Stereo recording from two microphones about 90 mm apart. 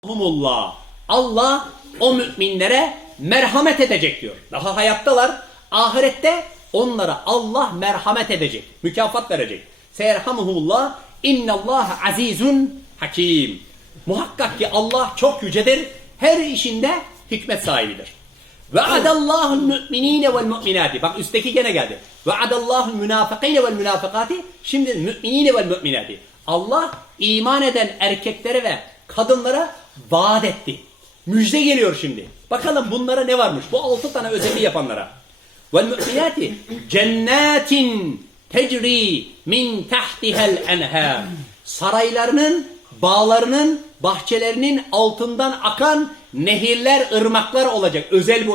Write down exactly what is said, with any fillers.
Humullah. Allah o müminlere merhamet edecek diyor. Daha hayattalar. Ahirette onlara Allah merhamet edecek. Mükafat verecek. Seyerhamuhumullah. İnnallâhe azizun hakim. Muhakkak ki Allah çok yücedir. Her işinde hikmet sahibidir. Ve adallâhul mü'minîne vel mü'minâti. Bak üstteki gene geldi. Ve adallâhul münâfıkîne vel münâfıkâti. Şimdi mü'minîne vel mü'minâti. Allah iman eden erkeklere ve kadınlara vaat etti. Müjde geliyor şimdi. Bakalım bunlara ne varmış? Bu altı tane özelliği yapanlara. Vel mü'minâti cennetin tecri min tahtihel enhâr. Saraylarının, bağlarının, bahçelerinin altından akan nehirler, ırmaklar olacak. Özel bu.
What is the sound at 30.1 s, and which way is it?
A man's voice, 10° right (ahead or behind).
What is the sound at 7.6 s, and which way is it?
Speech, 15° right (ahead or behind).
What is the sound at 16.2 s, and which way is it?
A man's voice, 15° right (ahead or behind).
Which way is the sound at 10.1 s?
15° right (ahead or behind).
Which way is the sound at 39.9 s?
Centre (ahead or behind).